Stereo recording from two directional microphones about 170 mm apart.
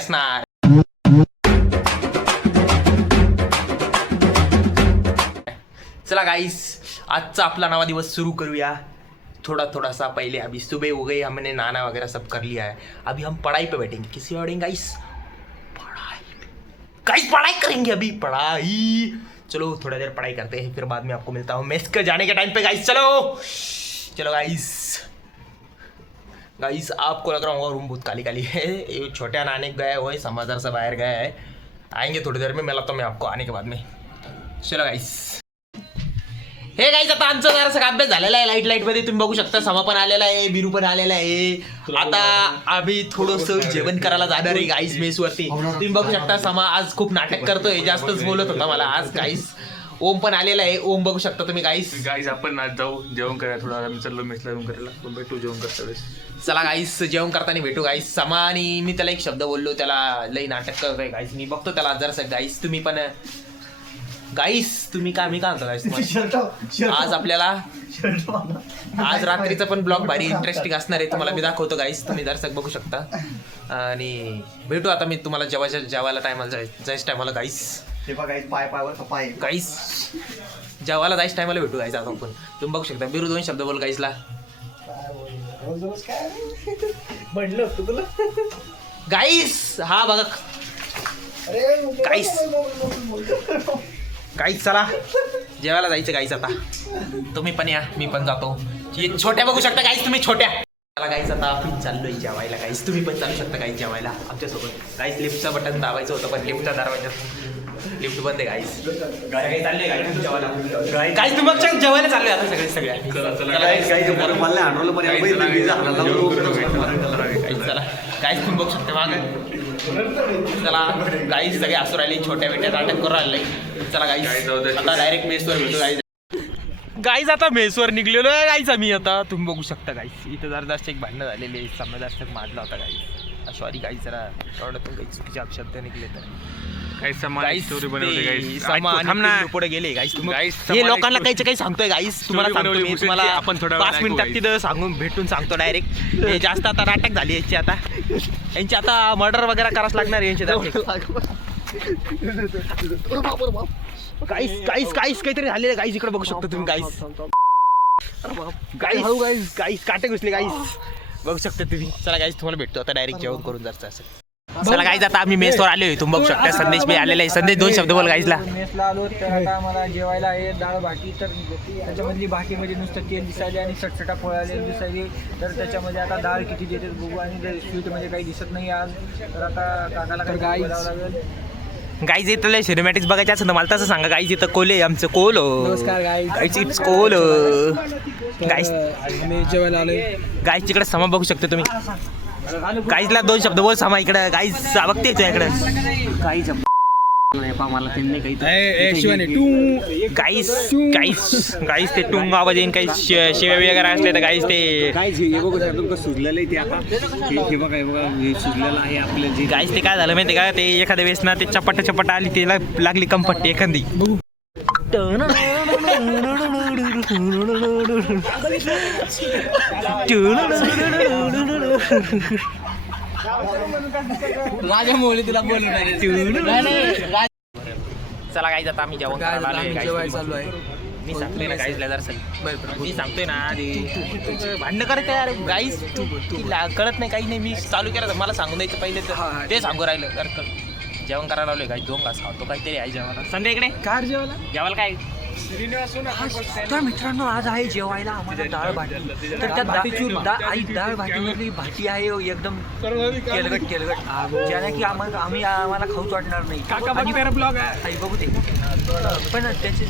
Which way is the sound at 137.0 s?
5° left (ahead or behind).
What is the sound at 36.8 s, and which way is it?
Speech, 5° left (ahead or behind).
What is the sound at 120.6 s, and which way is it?
A man's voice, 5° left (ahead or behind).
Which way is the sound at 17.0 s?
5° right (ahead or behind).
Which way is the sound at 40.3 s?
20° right (ahead or behind).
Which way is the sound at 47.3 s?
10° right (ahead or behind).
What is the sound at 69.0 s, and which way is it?
Speech, 5° right (ahead or behind).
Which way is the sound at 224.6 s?
55° left (ahead or behind).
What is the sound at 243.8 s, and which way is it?
Speech, 20° left (ahead or behind).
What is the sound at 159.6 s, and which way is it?
Speech, 5° right (ahead or behind).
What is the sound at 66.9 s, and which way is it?
Speech, centre (ahead or behind).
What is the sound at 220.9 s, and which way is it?
Speech, 5° left (ahead or behind).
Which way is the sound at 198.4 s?
90° left.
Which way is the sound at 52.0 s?
10° left (ahead or behind).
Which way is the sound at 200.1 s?
15° left (ahead or behind).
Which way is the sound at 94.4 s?
10° left (ahead or behind).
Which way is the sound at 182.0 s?
10° left (ahead or behind).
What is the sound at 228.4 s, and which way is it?
Speech, 10° right (ahead or behind).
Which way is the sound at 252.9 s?
5° left (ahead or behind).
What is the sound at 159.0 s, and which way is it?
Speech, 25° right (ahead or behind).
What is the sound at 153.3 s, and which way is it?
Speech, 10° right (ahead or behind).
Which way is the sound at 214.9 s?
5° left (ahead or behind).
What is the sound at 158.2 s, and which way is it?
Speech, 5° right (ahead or behind).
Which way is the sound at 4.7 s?
Centre (ahead or behind).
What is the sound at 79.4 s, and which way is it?
Speech, centre (ahead or behind).